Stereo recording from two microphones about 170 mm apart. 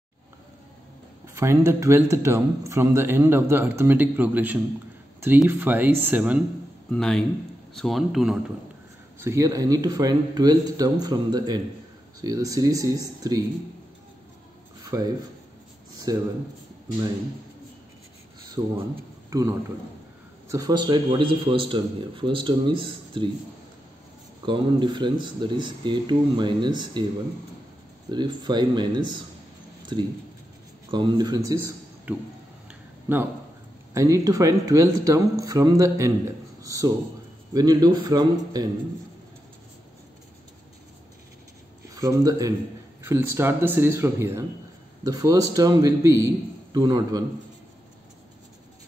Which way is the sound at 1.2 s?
15° right (ahead or behind).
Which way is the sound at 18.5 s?
15° right (ahead or behind).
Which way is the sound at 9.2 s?
20° right (ahead or behind).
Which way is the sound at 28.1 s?
25° right (ahead or behind).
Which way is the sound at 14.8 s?
20° right (ahead or behind).